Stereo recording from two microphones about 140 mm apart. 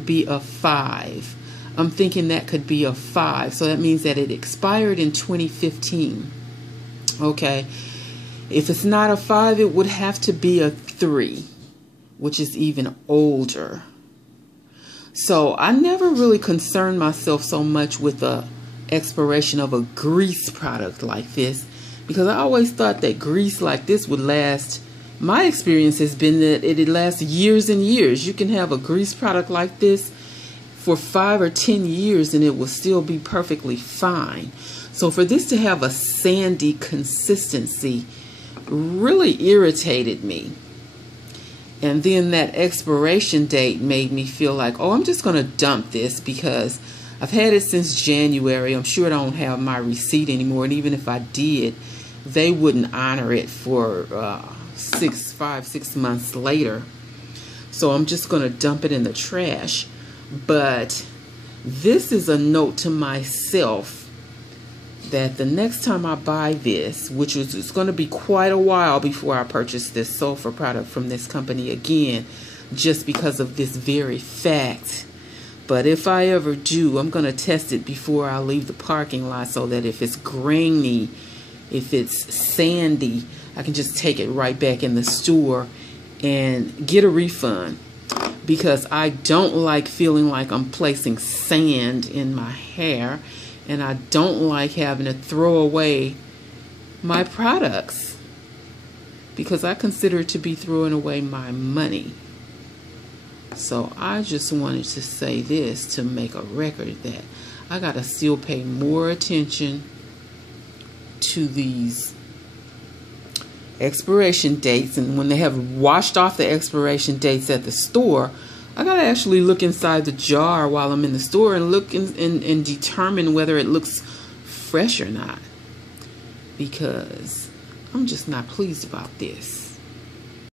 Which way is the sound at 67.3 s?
Centre (ahead or behind).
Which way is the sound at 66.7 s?
15° left (ahead or behind).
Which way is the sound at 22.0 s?
5° right (ahead or behind).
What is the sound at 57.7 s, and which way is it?
Speech, centre (ahead or behind).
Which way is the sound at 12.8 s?
15° right (ahead or behind).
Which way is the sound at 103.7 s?
10° right (ahead or behind).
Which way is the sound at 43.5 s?
Centre (ahead or behind).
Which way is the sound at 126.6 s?
5° right (ahead or behind).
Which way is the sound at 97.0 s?
5° right (ahead or behind).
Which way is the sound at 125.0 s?
5° right (ahead or behind).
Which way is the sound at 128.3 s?
15° right (ahead or behind).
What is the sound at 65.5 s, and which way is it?
Speech, 5° left (ahead or behind).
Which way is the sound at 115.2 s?
15° right (ahead or behind).